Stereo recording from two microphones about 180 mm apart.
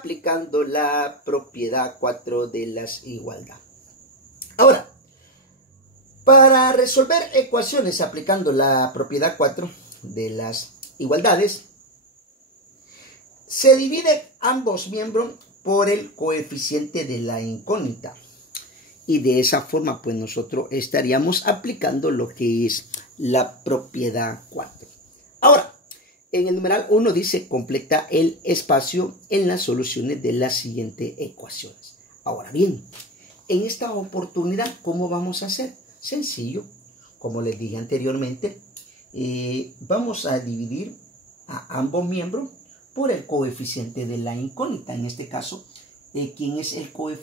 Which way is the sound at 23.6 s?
40° left (ahead or behind).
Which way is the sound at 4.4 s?
55° left (ahead or behind).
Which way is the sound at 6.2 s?
55° left (ahead or behind).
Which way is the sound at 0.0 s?
55° left (ahead or behind).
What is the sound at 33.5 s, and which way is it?
Speech, 55° left (ahead or behind).